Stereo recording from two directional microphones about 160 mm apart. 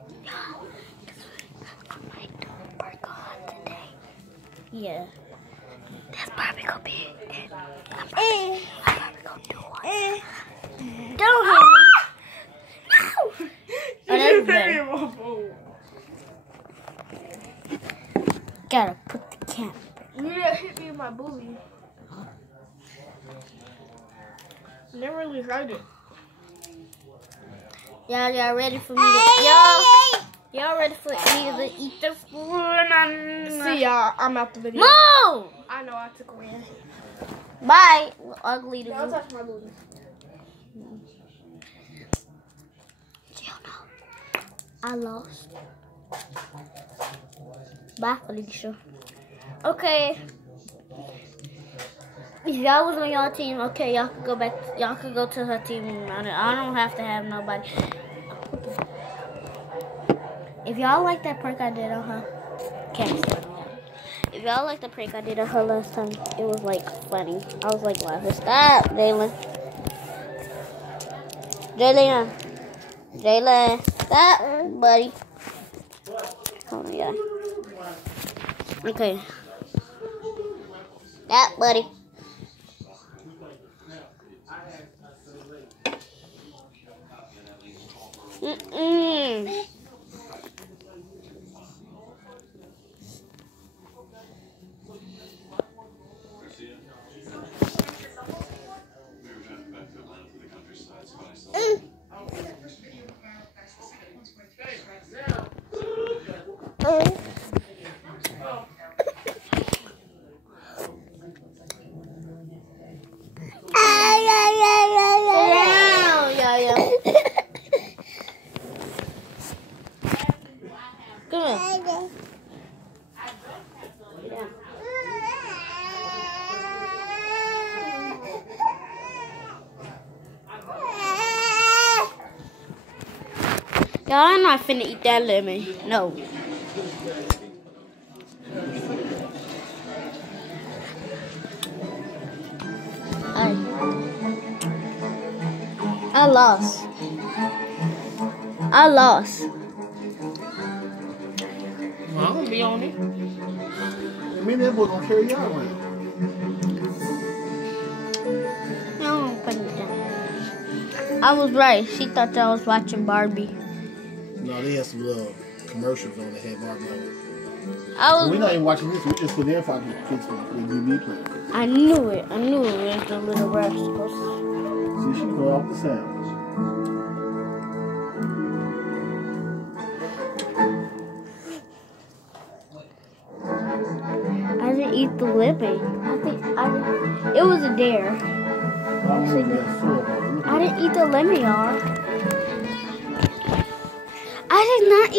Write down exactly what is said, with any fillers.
Yeah. That's probably gonna be it. I'm probably, I'm probably gonna do one. Don't hit me. No! Oh, that's better. Gotta put the cap. You didn't hit me in my booty. Never really heard it. Y'all, y'all ready for me to y'all? Y'all ready for me to eat the food? See y'all, I'm out the video. Move! I know I took a win. Bye, ugly. Don't touch my booty. Y'all know I lost. Bye, Felicia. Okay. If y'all was on y'all team, okay, y'all could go back. Y'all could go to her team. I don't have to have nobody. If y'all like that prank I did on her, okay. If y'all like the prank I did on her last time, it was like funny. I was like, laughing. Stop, Jalen. Jalen. Jalen. Stop, buddy. Oh my God. Okay. Stop, buddy. Mm-mm. Y'all, I'm not finna eat that lemon. No. I, I lost. I lost. I'm gonna be on it. I mean, that boy gonna carry y'all around. No, I'm putting it down. I was right. She thought I was watching Barbie. No, they had some little commercials on that had Barbie on it. I was. So we're not even watching this. We just put in five kids with U B playing. I knew it. I knew it was the little rascals. See, she go off the sound. I didn't eat the lemon. I think I didn't. It was a dare. I didn't eat the lemon, y'all. I did not eat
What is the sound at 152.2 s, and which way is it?
Music, 55° right (ahead or behind).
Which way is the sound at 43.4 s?
10° left (ahead or behind).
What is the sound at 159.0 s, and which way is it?
Music, 20° right (ahead or behind).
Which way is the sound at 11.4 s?
10° right (ahead or behind).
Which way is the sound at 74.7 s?
40° left (ahead or behind).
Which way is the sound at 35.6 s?
5° right (ahead or behind).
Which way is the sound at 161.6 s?
Centre (ahead or behind).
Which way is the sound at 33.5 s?
Centre (ahead or behind).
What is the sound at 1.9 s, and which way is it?
Whispering, 10° left (ahead or behind).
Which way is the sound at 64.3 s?
5° left (ahead or behind).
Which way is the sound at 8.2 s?
40° left (ahead or behind).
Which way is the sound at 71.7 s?
5° left (ahead or behind).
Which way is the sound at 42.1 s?
10° left (ahead or behind).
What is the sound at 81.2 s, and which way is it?
A child's voice, centre (ahead or behind).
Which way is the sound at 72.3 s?
15° right (ahead or behind).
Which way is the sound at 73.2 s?
5° left (ahead or behind).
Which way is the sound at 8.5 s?
20° left (ahead or behind).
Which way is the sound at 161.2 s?
15° left (ahead or behind).